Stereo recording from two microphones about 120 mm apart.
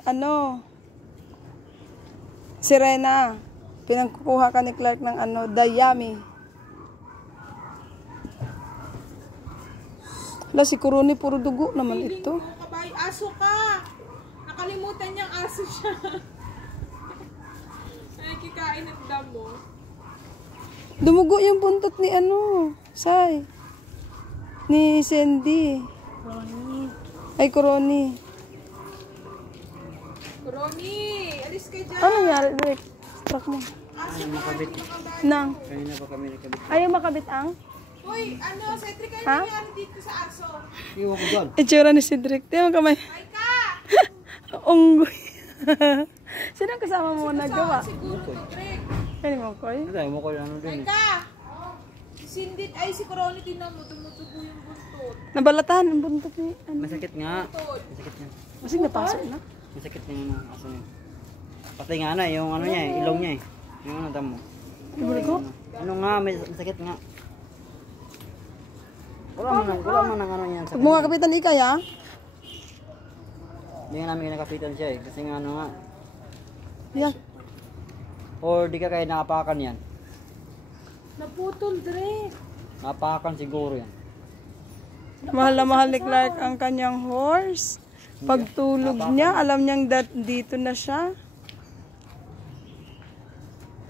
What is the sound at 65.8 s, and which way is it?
Speech, 15° left (ahead or behind).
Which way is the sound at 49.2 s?
15° right (ahead or behind).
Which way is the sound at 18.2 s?
50° left (ahead or behind).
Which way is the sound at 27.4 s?
45° left (ahead or behind).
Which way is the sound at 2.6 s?
50° left (ahead or behind).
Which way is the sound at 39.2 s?
15° right (ahead or behind).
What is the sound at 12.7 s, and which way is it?
A child's voice, 55° left (ahead or behind).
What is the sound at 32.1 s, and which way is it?
A child's voice, 35° left (ahead or behind).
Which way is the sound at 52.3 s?
20° left (ahead or behind).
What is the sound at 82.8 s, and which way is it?
A woman's voice, 35° left (ahead or behind).